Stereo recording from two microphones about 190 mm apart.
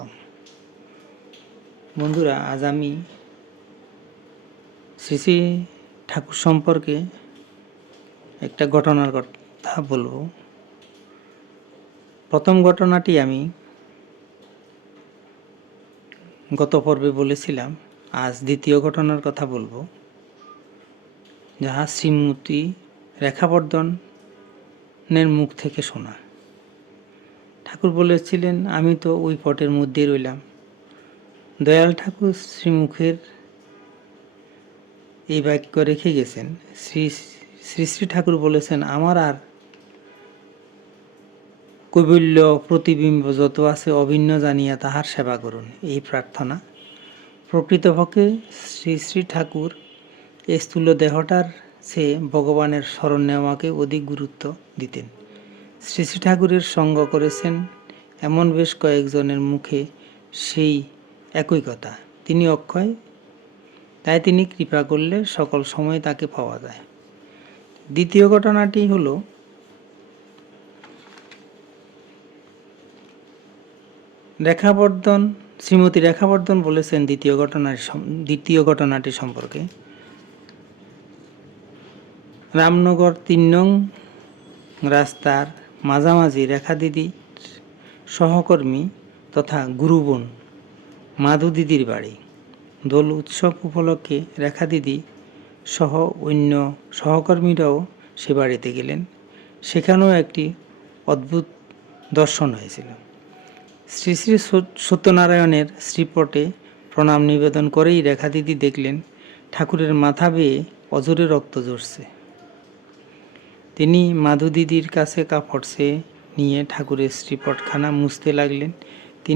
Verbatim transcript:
বন্ধুরা, আজ আমি শ্রী শ্রী ঠাকুর সম্পর্কে একটা ঘটনার কথা বলবো। প্রথম ঘটনাটি আমি গত পর্বে বলেছিলাম, আজ দ্বিতীয় ঘটনার কথা বলবো, যাহা শ্রীমতী রেখাবর্ধনের মুখ থেকে শোনা। ঠাকুর বলেছিলেন, আমি তো ওই পটের মধ্যে রইলাম। দয়াল ঠাকুর শ্রীমুখের এই বাক্য রেখে গেছেন। শ্রী শ্রী শ্রী ঠাকুর বলেছেন, আমার আর কৈবল্য প্রতিবিম্ব যত আছে অভিন্ন জানিয়া তাহার সেবা করুন, এই প্রার্থনা। প্রকৃতপক্ষে শ্রী শ্রী ঠাকুর এই স্থূল দেহটার চেয়ে ভগবানের শরণ নেওয়াকে অধিক গুরুত্ব দিতেন। শ্রী শ্রী ঠাকুরের সঙ্গ করেছেন এমন বেশ কয়েকজনের মুখে সেই একই কথা। তিনি অক্ষয়, তাই তিনি কৃপা করলে সকল সময় তাকে পাওয়া যায়। দ্বিতীয় ঘটনাটি হলো, রেখাবর্ধন শ্রীমতী রেখাবর্ধন বলেছেন দ্বিতীয় ঘটনাটি দ্বিতীয় ঘটনাটি সম্পর্কে। রামনগর তিন নং রাস্তার মাঝামাঝি রেখা দিদির সহকর্মী তথা গুরুবোন মাধু দিদির বাড়ি। দোল উৎসব উপলক্ষে রেখা দিদি সহ অন্য সহকর্মীরাও সে বাড়িতে গেলেন। সেখানেও একটি অদ্ভুত দর্শন হয়েছিল। শ্রী শ্রী সত্যনারায়ণের শ্রীপটে প্রণাম নিবেদন করেই রেখা দিদি দেখলেন ঠাকুরের মাথা বেয়ে অজরে রক্ত ঝরছে। তিনি মাধু দিদির কাছে কাপড় চেয়ে নিয়ে ঠাকুরের শ্রীপটখানা মুছতে লাগলেন।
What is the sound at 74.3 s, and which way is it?
Speech, 60° right (ahead or behind).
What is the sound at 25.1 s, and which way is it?
A man's voice, 55° right (ahead or behind).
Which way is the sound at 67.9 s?
65° right (ahead or behind).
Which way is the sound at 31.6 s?
60° right (ahead or behind).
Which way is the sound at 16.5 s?
60° right (ahead or behind).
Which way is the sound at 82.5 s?
60° right (ahead or behind).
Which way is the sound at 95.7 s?
60° right (ahead or behind).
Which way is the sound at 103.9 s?
65° right (ahead or behind).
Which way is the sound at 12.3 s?
60° right (ahead or behind).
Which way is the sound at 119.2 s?
60° right (ahead or behind).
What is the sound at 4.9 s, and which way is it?
Speech, 60° right (ahead or behind).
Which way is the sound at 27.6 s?
60° right (ahead or behind).